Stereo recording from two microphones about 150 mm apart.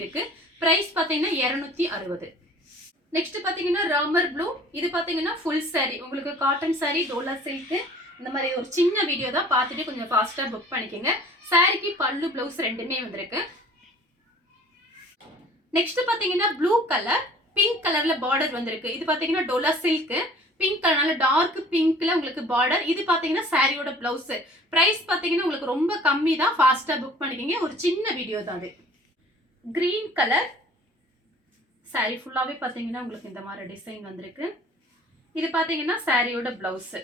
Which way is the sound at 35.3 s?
10° right (ahead or behind).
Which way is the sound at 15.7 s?
10° right (ahead or behind).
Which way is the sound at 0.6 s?
15° right (ahead or behind).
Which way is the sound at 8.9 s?
20° right (ahead or behind).